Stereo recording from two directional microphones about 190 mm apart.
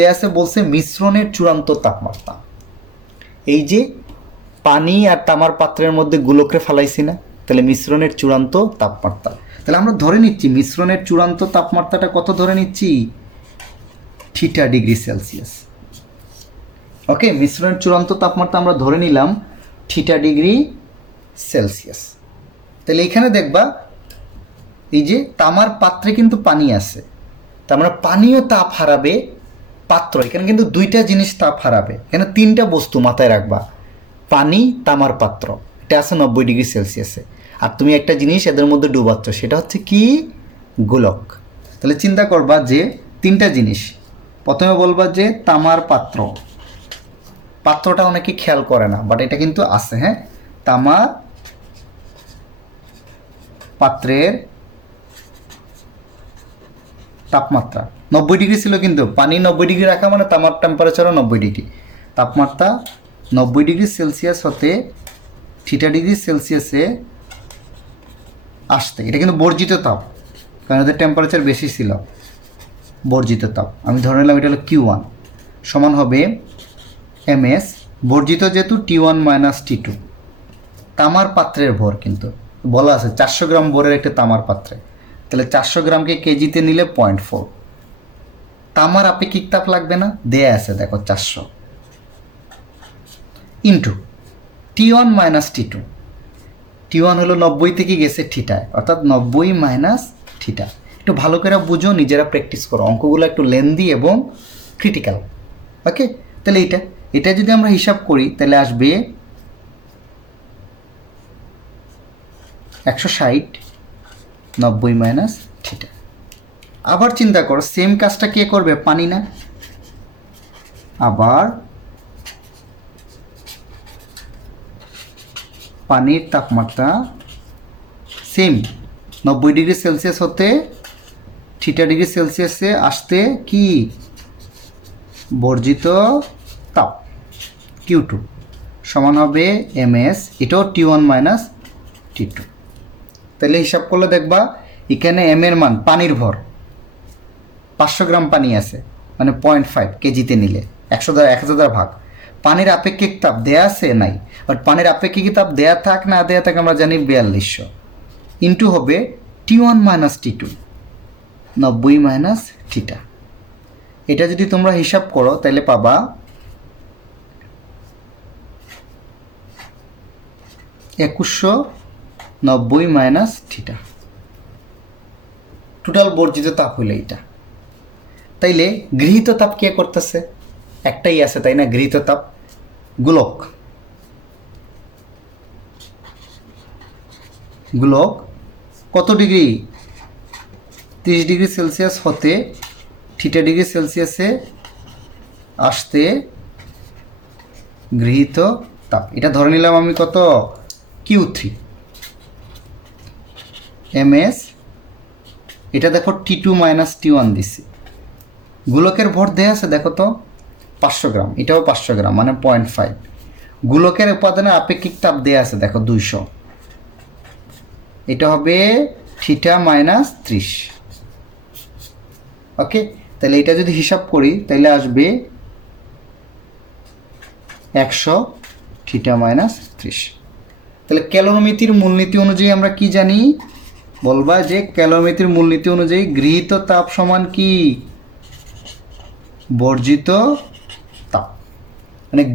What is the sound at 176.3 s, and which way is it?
Speech, 45° right (ahead or behind).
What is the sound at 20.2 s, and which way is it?
Speech, 15° right (ahead or behind).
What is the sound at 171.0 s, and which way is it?
Speech, 45° right (ahead or behind).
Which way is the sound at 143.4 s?
45° right (ahead or behind).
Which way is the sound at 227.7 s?
45° right (ahead or behind).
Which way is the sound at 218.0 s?
45° right (ahead or behind).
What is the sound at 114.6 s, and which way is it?
Speech, 55° right (ahead or behind).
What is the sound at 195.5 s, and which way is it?
Speech, 55° right (ahead or behind).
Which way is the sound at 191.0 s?
55° right (ahead or behind).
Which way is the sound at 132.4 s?
50° right (ahead or behind).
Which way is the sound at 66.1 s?
55° right (ahead or behind).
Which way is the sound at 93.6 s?
55° right (ahead or behind).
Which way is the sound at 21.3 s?
45° right (ahead or behind).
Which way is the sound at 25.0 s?
55° right (ahead or behind).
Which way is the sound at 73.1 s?
60° right (ahead or behind).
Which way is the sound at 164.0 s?
50° right (ahead or behind).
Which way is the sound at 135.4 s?
55° right (ahead or behind).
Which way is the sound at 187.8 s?
55° right (ahead or behind).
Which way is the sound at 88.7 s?
55° right (ahead or behind).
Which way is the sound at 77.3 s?
55° right (ahead or behind).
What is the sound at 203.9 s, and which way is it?
Speech, 50° right (ahead or behind).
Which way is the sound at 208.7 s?
55° right (ahead or behind).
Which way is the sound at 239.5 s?
50° right (ahead or behind).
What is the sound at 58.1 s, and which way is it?
A man's voice, 55° right (ahead or behind).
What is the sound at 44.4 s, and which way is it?
A man's voice, 55° right (ahead or behind).